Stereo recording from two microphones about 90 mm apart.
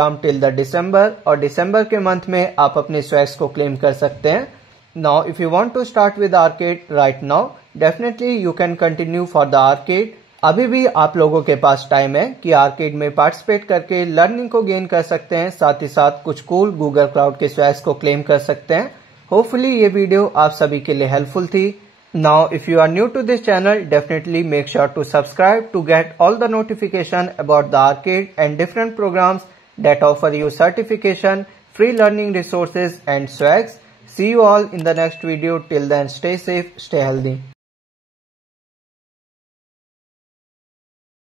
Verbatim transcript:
काम till the December, और दिसंबर के मंथ में आप अपने स्वैग्स को क्लेम कर सकते हैं। Now if you want to start with arcade right now, definitely you can continue for the arcade. अभी भी आप लोगों के पास टाइम है कि आर्केड में पार्टिसिपेट करके लर्निंग को गेन कर सकते हैं, साथ ही साथ कुछ कूल गूगल क्लाउड के स्वैग्स को क्लेम कर सकते हैं। होपफुली ये वीडियो आप सभी के लिए हेल्पफुल थी। Now if you are new to this channel, definitely make sure to subscribe to get all the notification about the arcade and different programmes that offer you certification, free learning resources and swags. See you all in the next video. Till then, stay safe, stay healthy.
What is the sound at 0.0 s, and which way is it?
Speech, 55° right (ahead or behind).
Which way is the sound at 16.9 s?
50° right (ahead or behind).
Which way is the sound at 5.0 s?
45° right (ahead or behind).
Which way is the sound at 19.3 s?
35° right (ahead or behind).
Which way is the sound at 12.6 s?
40° right (ahead or behind).